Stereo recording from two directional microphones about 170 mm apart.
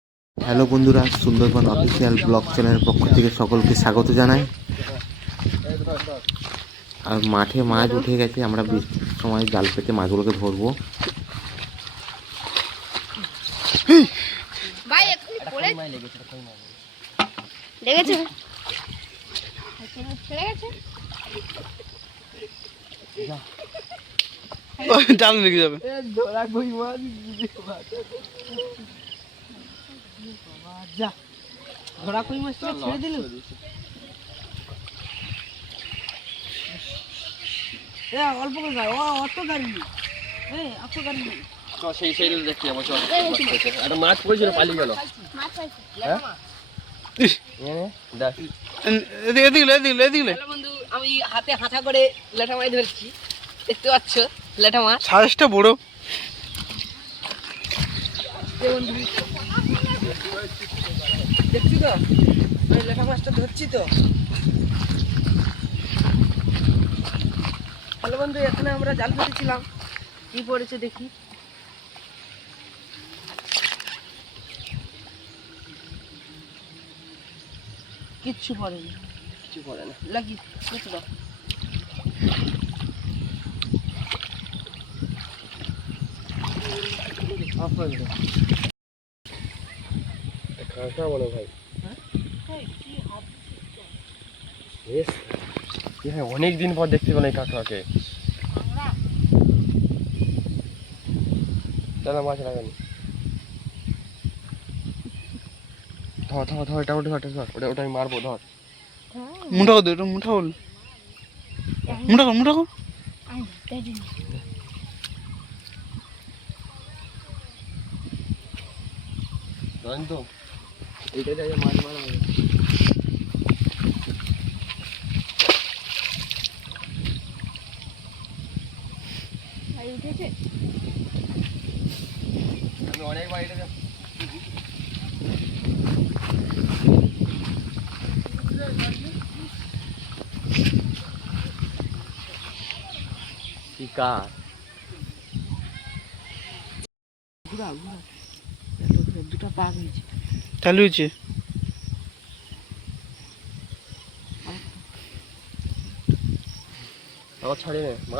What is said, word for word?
Hello বন্ধুরা, Sundarban official blog চ্যানেলের পক্ষ থেকে সকলকে স্বাগত জানাই। আর মাঠে মাছ উঠে গেছে, আমরা বৃষ্টির সময় জাল পেতে মাছগুলোকে ধরবো। জাল লেগে যাবে। ধরা কই মাছ ছেড়ে দিল। এ অল্প করে গাড়ি, ও অত গাড়ি নেই। এই অত গাড়ি নেই। তো সেই সেই দেখি আমার চল। একটা মাছ পড়েছিল, পালিয়ে গেল। মাছ আছে। হ্যাঁ ইস এনে দাও। এদিকে এদিকে এদিকে এদিকে। হ্যালো বন্ধু, আমি হাতে হাতা করে লেটা মাছ ধরছি। দেখতে পাচ্ছ লেটা মাছ? সাইজটা বড়। এ বন্ধু দেখছি তো, আমি লেটা মাছটা ধরছি তো। হ্যালো বন্ধু, এখানে আমরা জাল ফেলেছিলাম, কি পড়েছে দেখি। কিচ্ছু পড়েনি, কিছু পড়ে না। লাগি কিছু দাও। অফ করে দাও। খাসা বলো ভাই। হ্যাঁ কি হাত বেশ। হ্যাঁ অনেক দিন পর দেখতে পেলাম এই কাঁকড়াকে। দাদা মাছ লাগানি। ধর ধর ধর এটা ওটা ধর ওটা ওটা আমি মারবো। ধর মুঠা কর, এটা মুঠা কর, মুঠা কর, মুঠা কর। জানি তো এইটা দিয়ে মাছ মারা হবে। ভাই উঠেছে। আমি অনেক বাইরে যাব। শিকার ঘুরা ঘুরা দুটো পাক হয়েছে, চালু হয়েছে। আবার ছাড়িয়ে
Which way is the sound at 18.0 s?
25° left (ahead or behind).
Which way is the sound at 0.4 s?
20° right (ahead or behind).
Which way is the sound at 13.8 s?
5° left (ahead or behind).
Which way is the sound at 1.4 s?
Centre (ahead or behind).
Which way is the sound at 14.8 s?
30° left (ahead or behind).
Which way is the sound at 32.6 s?
15° left (ahead or behind).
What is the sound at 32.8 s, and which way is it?
Speech, 10° right (ahead or behind).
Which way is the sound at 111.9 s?
5° right (ahead or behind).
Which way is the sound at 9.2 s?
5° left (ahead or behind).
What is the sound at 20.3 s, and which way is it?
Speech, centre (ahead or behind).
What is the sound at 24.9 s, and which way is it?
A man's voice, 15° left (ahead or behind).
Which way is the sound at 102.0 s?
10° left (ahead or behind).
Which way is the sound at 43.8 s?
30° right (ahead or behind).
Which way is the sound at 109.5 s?
5° left (ahead or behind).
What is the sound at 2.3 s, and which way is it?
Speech, 15° right (ahead or behind).